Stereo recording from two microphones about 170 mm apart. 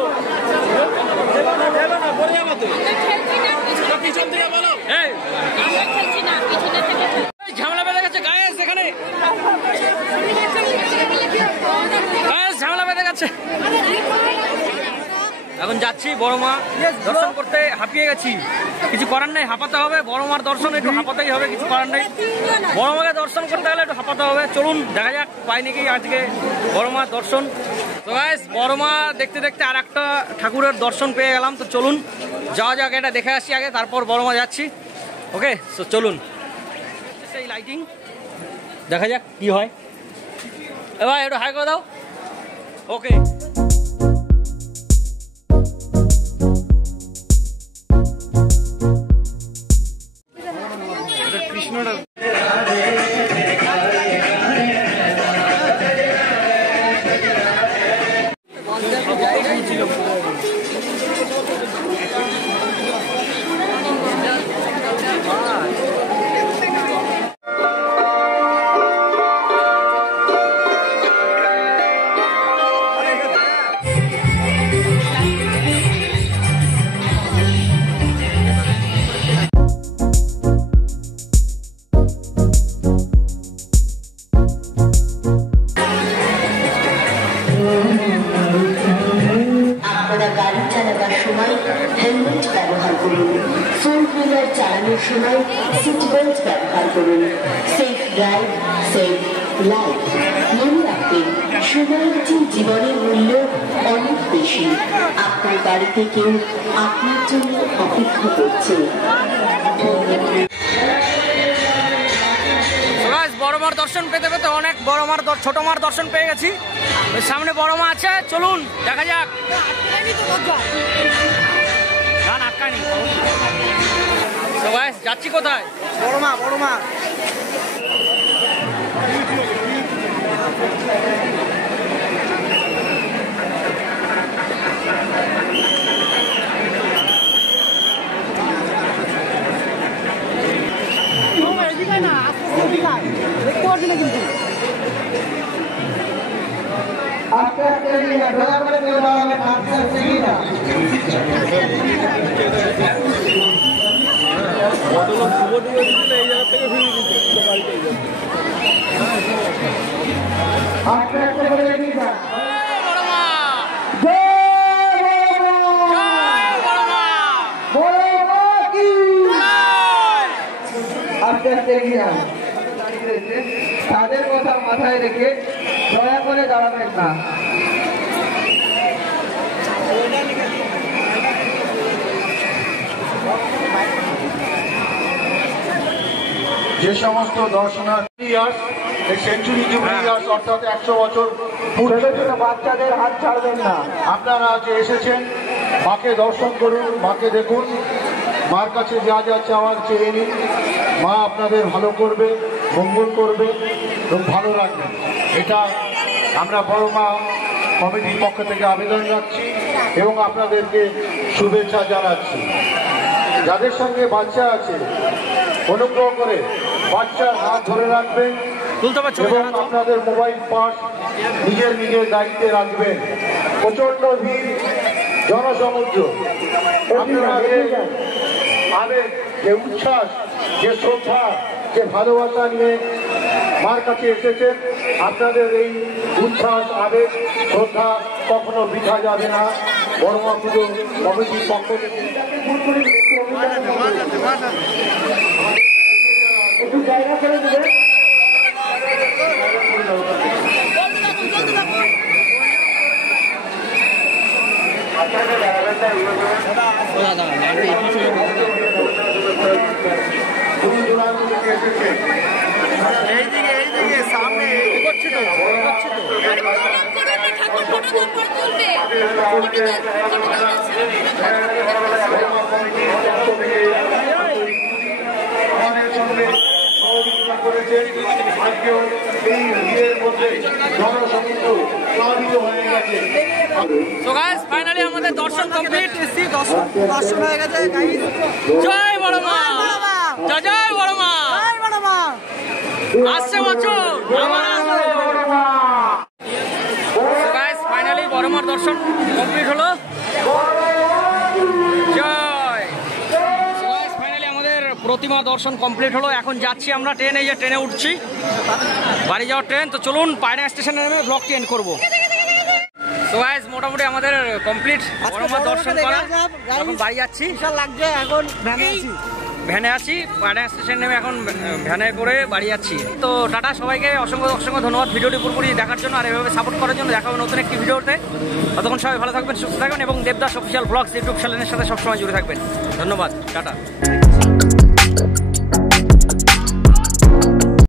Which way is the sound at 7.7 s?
30° right (ahead or behind).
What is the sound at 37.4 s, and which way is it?
Speech, 5° right (ahead or behind).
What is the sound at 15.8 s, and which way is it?
A man's voice, 5° right (ahead or behind).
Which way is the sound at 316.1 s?
35° left (ahead or behind).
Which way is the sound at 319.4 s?
10° right (ahead or behind).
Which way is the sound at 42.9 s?
Centre (ahead or behind).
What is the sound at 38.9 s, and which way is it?
Speech, centre (ahead or behind).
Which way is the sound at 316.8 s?
15° right (ahead or behind).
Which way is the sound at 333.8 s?
Centre (ahead or behind).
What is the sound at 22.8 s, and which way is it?
A man's voice, 10° right (ahead or behind).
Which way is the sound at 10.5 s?
70° right (ahead or behind).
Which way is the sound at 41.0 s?
5° right (ahead or behind).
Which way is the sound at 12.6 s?
5° right (ahead or behind).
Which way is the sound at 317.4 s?
10° left (ahead or behind).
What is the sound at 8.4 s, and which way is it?
Chatter, 50° right (ahead or behind).